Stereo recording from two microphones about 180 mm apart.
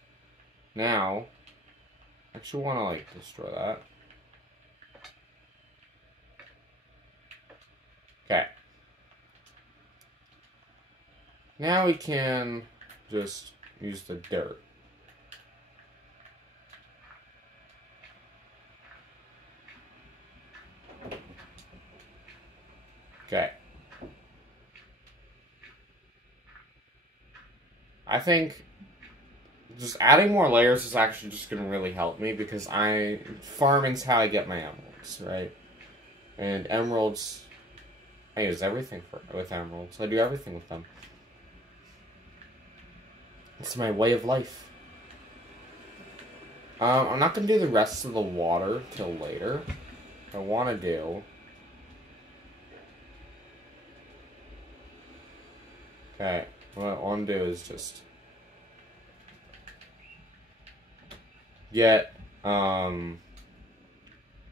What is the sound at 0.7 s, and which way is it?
Speech, 20° right (ahead or behind).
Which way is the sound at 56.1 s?
20° right (ahead or behind).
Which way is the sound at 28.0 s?
20° right (ahead or behind).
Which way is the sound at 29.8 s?
20° right (ahead or behind).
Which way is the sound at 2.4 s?
20° right (ahead or behind).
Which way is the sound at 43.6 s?
20° right (ahead or behind).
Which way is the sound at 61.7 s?
20° right (ahead or behind).